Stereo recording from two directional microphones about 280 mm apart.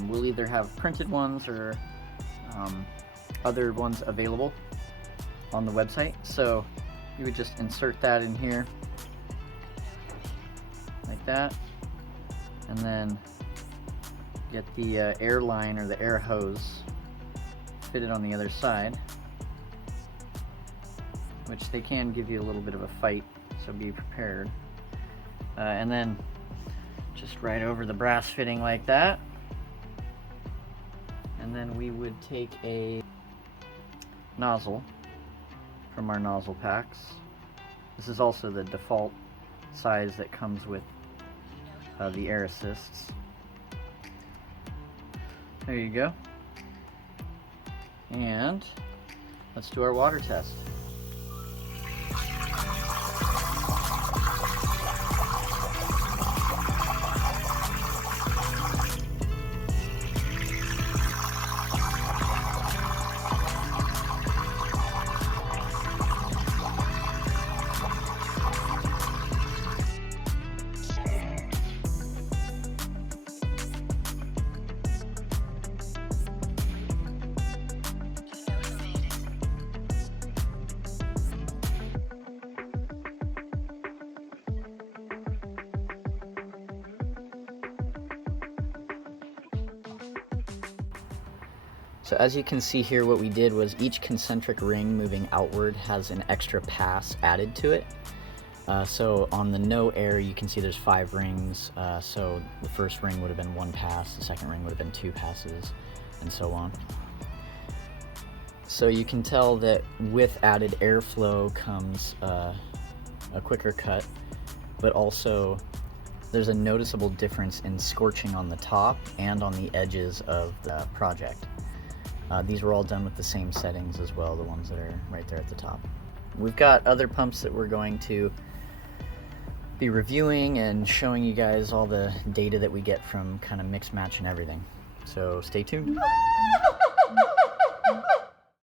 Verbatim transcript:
We'll either have printed ones or um, other ones available on the website. So you would just insert that in here like that, and then get the uh, air line or the air hose fitted on the other side, which they can give you a little bit of a fight, so be prepared. Uh, and then just right over the brass fitting like that. And then we would take a nozzle from our nozzle packs. This is also the default size that comes with uh, the air assists. There you go. And let's do our water test. So as you can see here, what we did was each concentric ring moving outward has an extra pass added to it. Uh, so on the no air, you can see there's five rings. Uh, so the first ring would have been one pass, the second ring would have been two passes, and so on. So you can tell that with added airflow comes uh, a quicker cut, but also there's a noticeable difference in scorching on the top and on the edges of the project. Uh, these were all done with the same settings as well, the ones that are right there at the top. We've got other pumps that we're going to be reviewing and showing you guys all the data that we get from kind of mix, match, and everything. So stay tuned.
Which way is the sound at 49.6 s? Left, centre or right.
Centre.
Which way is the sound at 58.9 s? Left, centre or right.
Centre.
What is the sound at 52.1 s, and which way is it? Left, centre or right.
Music, centre.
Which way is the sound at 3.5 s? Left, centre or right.
Centre.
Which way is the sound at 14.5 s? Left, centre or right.
Centre.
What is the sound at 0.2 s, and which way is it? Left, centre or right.
Speech, centre.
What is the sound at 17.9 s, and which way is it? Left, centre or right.
Speech, centre.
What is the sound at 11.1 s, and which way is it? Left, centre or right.
Music, centre.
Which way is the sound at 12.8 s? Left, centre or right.
Centre.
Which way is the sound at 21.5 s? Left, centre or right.
Centre.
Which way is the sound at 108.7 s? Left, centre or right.
Centre.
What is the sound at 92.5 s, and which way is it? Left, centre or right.
Speech, centre.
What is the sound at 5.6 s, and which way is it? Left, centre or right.
Speech, centre.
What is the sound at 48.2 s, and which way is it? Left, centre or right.
Speech, centre.